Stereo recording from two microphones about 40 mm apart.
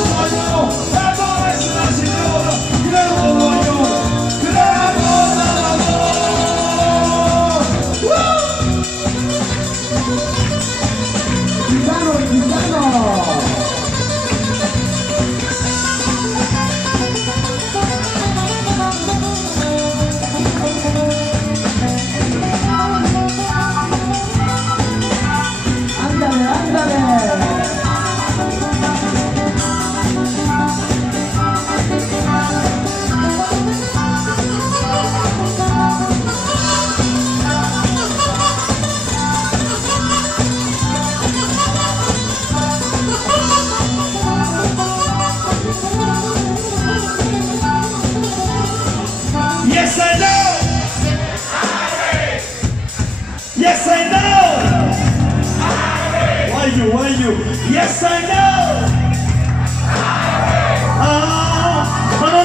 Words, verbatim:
Yes, I know.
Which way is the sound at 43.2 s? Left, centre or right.
Centre.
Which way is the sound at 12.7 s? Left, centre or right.
Centre.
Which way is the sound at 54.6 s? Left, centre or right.
Centre.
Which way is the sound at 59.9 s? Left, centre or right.
Centre.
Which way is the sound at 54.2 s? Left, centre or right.
Centre.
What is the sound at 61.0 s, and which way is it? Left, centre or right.
Music, centre.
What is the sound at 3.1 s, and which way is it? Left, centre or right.
Music, centre.